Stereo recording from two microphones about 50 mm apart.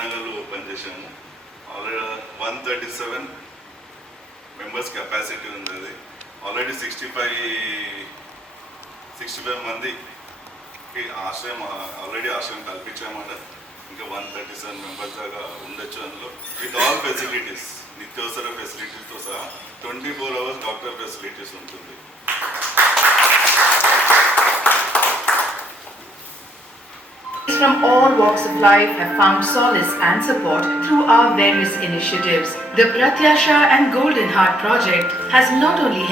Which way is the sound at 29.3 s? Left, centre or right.
Right.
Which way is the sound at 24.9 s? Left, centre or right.
Left.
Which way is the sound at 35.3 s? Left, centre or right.
Centre.